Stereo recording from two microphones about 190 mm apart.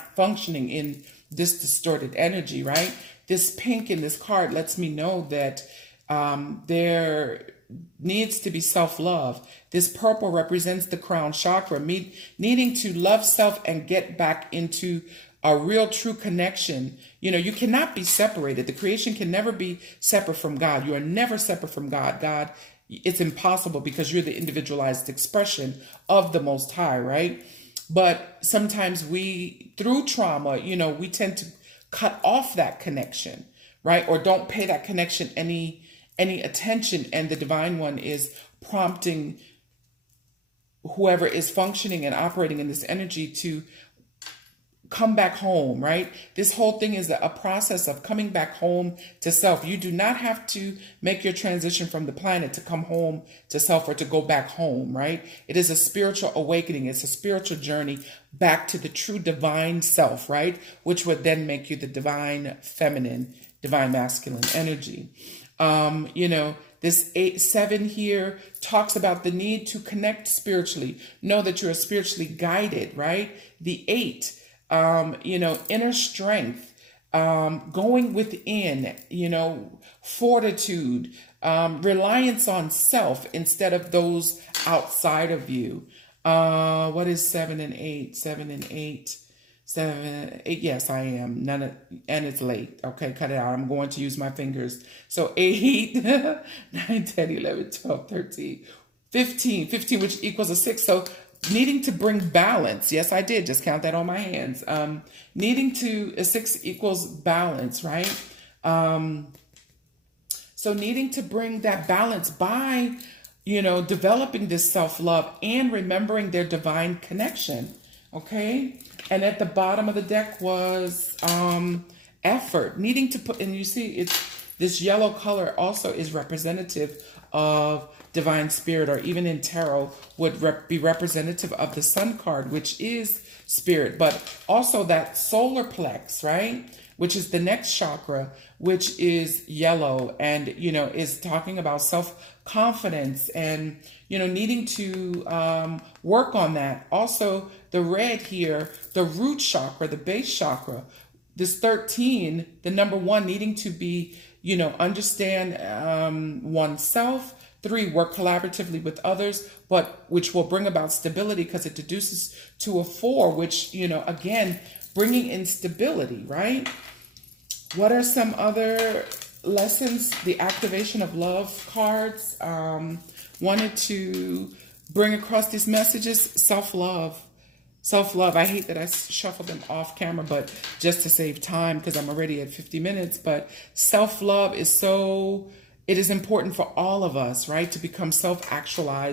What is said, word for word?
functioning in this distorted energy, right? This pink in this card lets me know that um, there needs to be self-love. This purple represents the crown chakra, me needing to love self and get back into a real true connection. You know, you cannot be separated. The creation can never be separate from God. You are never separate from God. God, it's impossible because you're the individualized expression of the Most High, right? But sometimes we, through trauma, you know, we tend to cut off that connection, right? Or don't pay that connection any any attention, and the Divine One is prompting whoever is functioning and operating in this energy to come back home, right? This whole thing is a process of coming back home to self. You do not have to make your transition from the planet to come home to self or to go back home, right? It is a spiritual awakening. It's a spiritual journey back to the true divine self, right? Which would then make you the divine feminine, divine masculine energy. Um, you know, this eight, seven here talks about the need to connect spiritually. Know that you are spiritually guided, right? The eight, um, you know, inner strength, um, going within, you know, fortitude, um, reliance on self instead of those outside of you. Uh, what is seven and eight? Seven and eight. Seven, eight, yes, I am. None of, and it's late. Okay, cut it out. I'm going to use my fingers. So eight, nine, ten, eleven, twelve, thirteen, fifteen, fifteen, which equals a six. So needing to bring balance. Yes, I did. Just count that on my hands. Um, needing to, a six equals balance, right? Um, so needing to bring that balance by, you know, developing this self-love and remembering their divine connection. Okay. And at the bottom of the deck was um, effort, needing to put, and you see it's this yellow color also is representative of divine spirit, or even in tarot would rep be representative of the sun card, which is spirit, but also that solar plex, right? Which is the next chakra, which is yellow and, you know, is talking about self-confidence and, you know, needing to um, work on that. Also, the red here, the root chakra, the base chakra, this thirteen, the number one, needing to be, you know, understand um, oneself. Three, work collaboratively with others, but which will bring about stability because it deduces to a four, which, you know, again, bringing in stability, right? What are some other lessons? The activation of love cards. Um, wanted to bring across these messages. Self-love. Self-love. I hate that I shuffled them off camera, but just to save time because I'm already at fifty minutes. But self-love is so, it is important for all of us, right? To become self-actualized.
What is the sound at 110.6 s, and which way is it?
A woman's voice, 40° right (ahead or behind).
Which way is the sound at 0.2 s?
40° right (ahead or behind).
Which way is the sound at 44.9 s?
40° right (ahead or behind).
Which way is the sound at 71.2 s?
40° right (ahead or behind).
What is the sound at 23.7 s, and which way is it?
Speech, 40° right (ahead or behind).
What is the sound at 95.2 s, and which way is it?
Speech, 40° right (ahead or behind).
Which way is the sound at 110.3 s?
40° right (ahead or behind).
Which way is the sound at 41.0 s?
40° right (ahead or behind).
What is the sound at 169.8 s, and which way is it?
Speech, 45° right (ahead or behind).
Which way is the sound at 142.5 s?
35° right (ahead or behind).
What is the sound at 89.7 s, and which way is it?
Speech, 40° right (ahead or behind).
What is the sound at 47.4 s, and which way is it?
A woman's voice, 45° right (ahead or behind).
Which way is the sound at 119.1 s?
35° right (ahead or behind).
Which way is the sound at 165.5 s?
45° right (ahead or behind).